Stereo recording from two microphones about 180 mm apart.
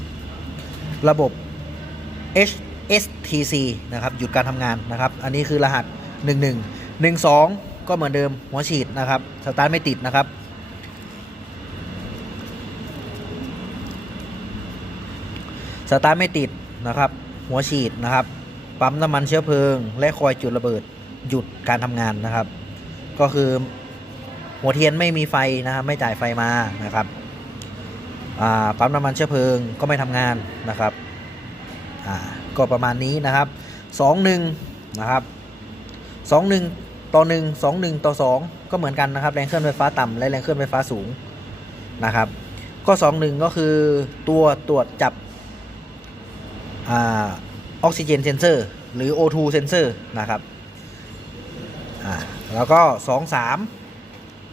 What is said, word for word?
ระบบ เอช เอส ที ซี นะครับหยุดการทำงานนะครับอันนี้คือรหัสหนึ่งหนึ่ง หนึ่งสองก็เหมือนเดิมหัวฉีดนะครับสตาร์ทไม่ติดนะครับสตาร์ทไม่ติดนะครับหัวฉีดนะครับปั๊มน้ำมันเชื้อเพลิงและคอยจุดระเบิดหยุดการทำงานนะครับก็คือหัวเทียนไม่มีไฟนะครับไม่จ่ายไฟมานะครับปั๊มน้ำมันเชื้อเพลิงก็ไม่ทำงานนะครับก็ประมาณนี้นะครับสองหนึ่งนะครับสองหนึ่งต่อหนึ่ง สองหนึ่งต่อสองก็เหมือนกันนะครับแรงเคลื่อนไฟฟ้าต่ำและแรงเคลื่อนไฟฟ้าสูงนะครับก็สองหนึ่งก็คือตัวตรวจจับออกซิเจนเซนเซอร์หรือ โอ ทู เซนเซอร์นะครับแล้วก็สองสาม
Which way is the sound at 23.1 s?
15° left (ahead or behind).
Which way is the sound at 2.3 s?
10° left (ahead or behind).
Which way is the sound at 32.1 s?
15° left (ahead or behind).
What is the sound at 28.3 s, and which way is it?
A man's voice, 10° left (ahead or behind).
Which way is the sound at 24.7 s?
10° left (ahead or behind).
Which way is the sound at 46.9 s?
5° left (ahead or behind).